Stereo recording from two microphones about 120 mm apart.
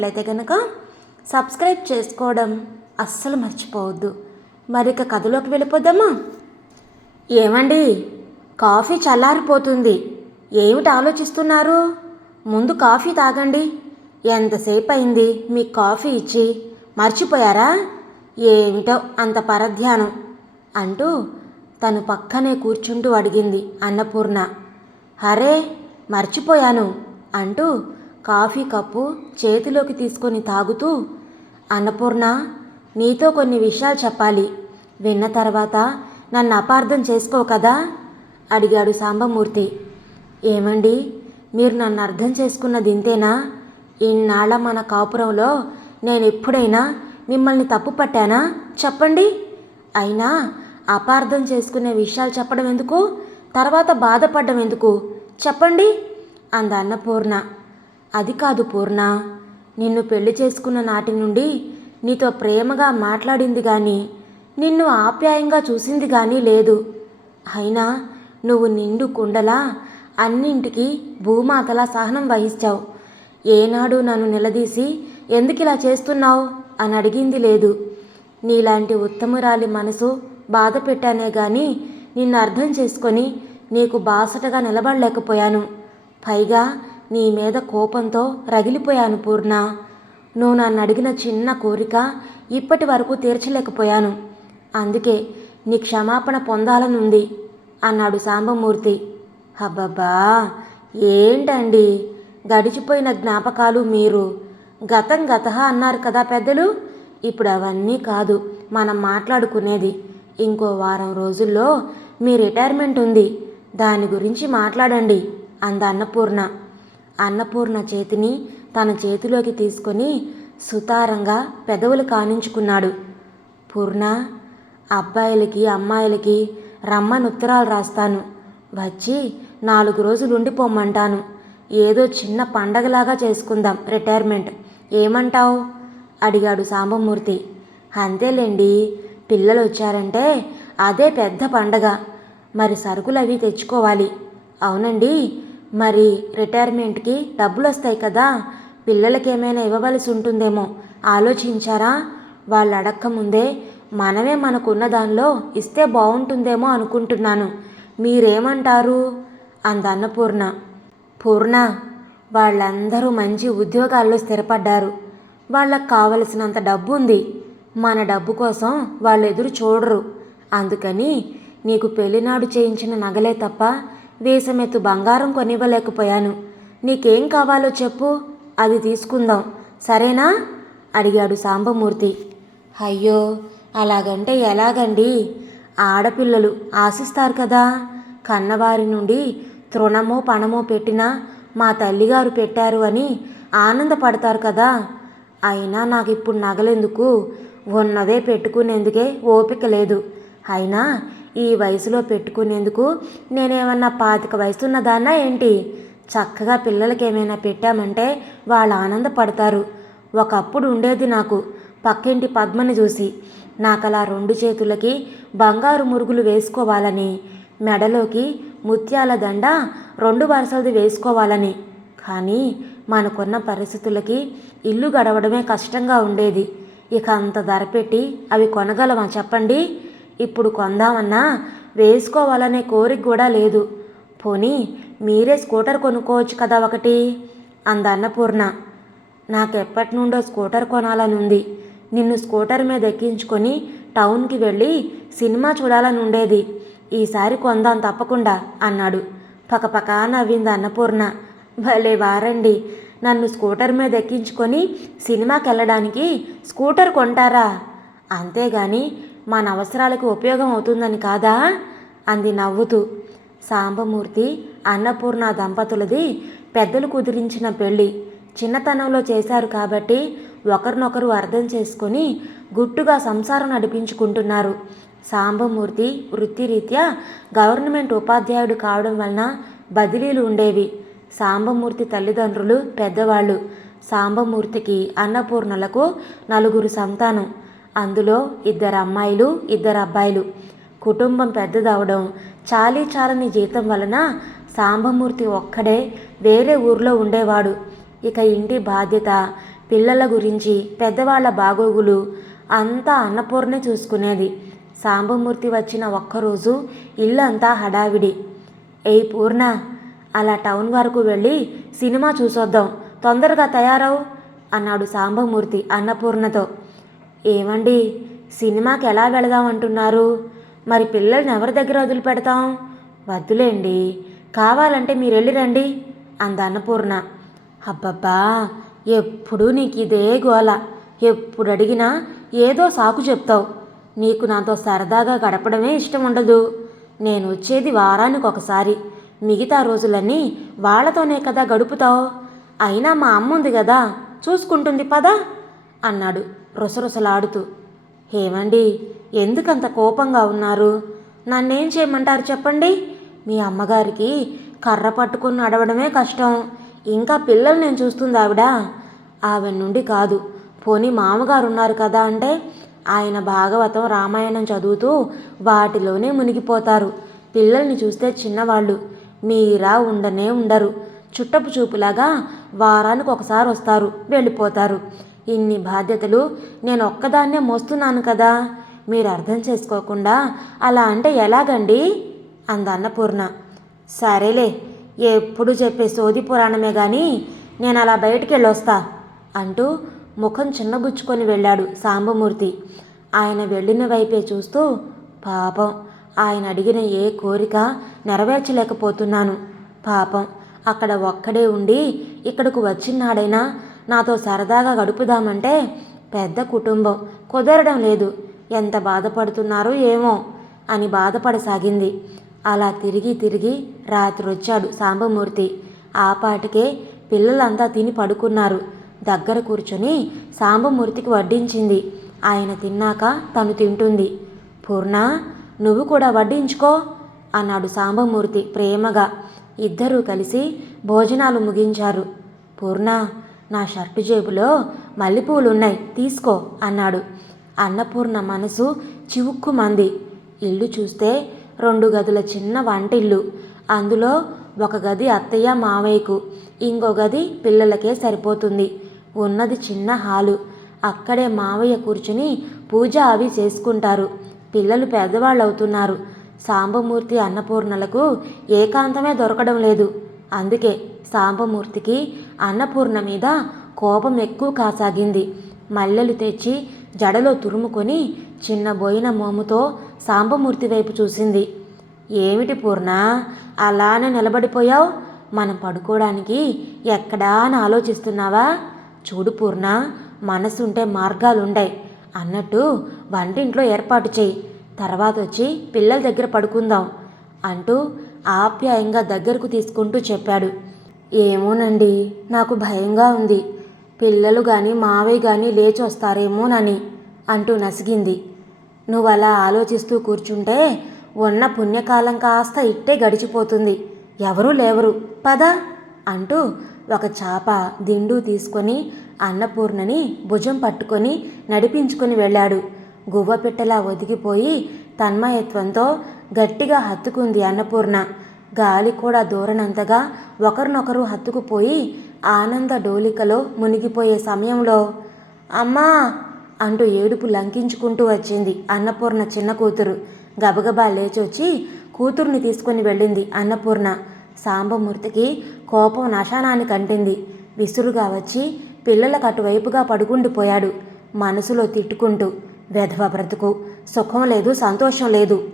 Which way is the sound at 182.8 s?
35° right (ahead or behind).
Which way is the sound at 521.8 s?
25° right (ahead or behind).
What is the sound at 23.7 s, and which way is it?
A woman's voice, 15° right (ahead or behind).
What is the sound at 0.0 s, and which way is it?
A woman's voice, 20° right (ahead or behind).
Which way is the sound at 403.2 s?
15° right (ahead or behind).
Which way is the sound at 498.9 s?
25° right (ahead or behind).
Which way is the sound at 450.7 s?
20° right (ahead or behind).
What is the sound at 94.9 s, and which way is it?
Speech, 15° right (ahead or behind).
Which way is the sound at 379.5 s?
15° right (ahead or behind).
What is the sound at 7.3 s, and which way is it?
A woman's voice, 20° right (ahead or behind).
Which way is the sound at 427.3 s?
20° right (ahead or behind).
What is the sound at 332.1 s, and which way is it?
A woman's voice, 15° right (ahead or behind).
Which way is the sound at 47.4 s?
15° right (ahead or behind).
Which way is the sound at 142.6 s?
15° right (ahead or behind).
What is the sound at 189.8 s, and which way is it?
A woman's voice, 20° right (ahead or behind).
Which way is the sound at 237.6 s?
20° right (ahead or behind).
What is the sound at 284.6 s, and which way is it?
A woman's voice, 20° right (ahead or behind).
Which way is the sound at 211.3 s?
10° left (ahead or behind).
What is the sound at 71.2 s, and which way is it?
A woman's voice, 10° right (ahead or behind).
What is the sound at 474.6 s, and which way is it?
A woman's voice, 15° right (ahead or behind).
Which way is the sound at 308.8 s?
20° right (ahead or behind).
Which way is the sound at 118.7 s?
15° right (ahead or behind).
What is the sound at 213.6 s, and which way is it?
A woman's voice, 20° right (ahead or behind).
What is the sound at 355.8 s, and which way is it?
A woman's voice, 15° right (ahead or behind).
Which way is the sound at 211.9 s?
20° right (ahead or behind).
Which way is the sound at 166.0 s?
20° right (ahead or behind).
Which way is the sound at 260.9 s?
20° right (ahead or behind).